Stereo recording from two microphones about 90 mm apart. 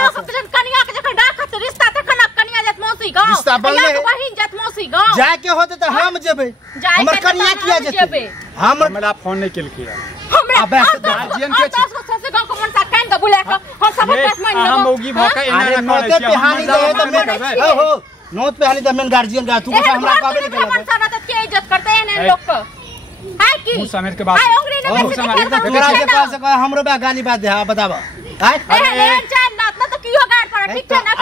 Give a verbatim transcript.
कनिया के जखन डाकत रिश्ता तखन कनिया जत मौसी गांव रिश्ता बनले बहिन जत मौसी गांव जाय के होते त हम जेबे हमर कनिया किया जेबे हम हमरा फोन नहीं केल किया हमरा गार्जियन के दस गो से गांव को मनसा कान द बुला के हम सब पेट मान लेबो हम मौगी भका एना नोते पिहानी दे त मैं हो नोत पिहानी त मैं गार्जियन का तू हमरा कहबे नहीं केला मनसा त के इज्जत करते एने लोग के हाय की मुंह समेट के बात हाय ओंगरी ने तोरा के कह से हमरो बा गाली बात दे बताबा हाय अरे चार नात ना तो की हो गाड़ पर ठीक है ना।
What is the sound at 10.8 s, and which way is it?
Speech, 25° left (ahead or behind).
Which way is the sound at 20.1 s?
15° left (ahead or behind).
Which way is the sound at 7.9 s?
15° left (ahead or behind).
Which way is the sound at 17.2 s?
15° left (ahead or behind).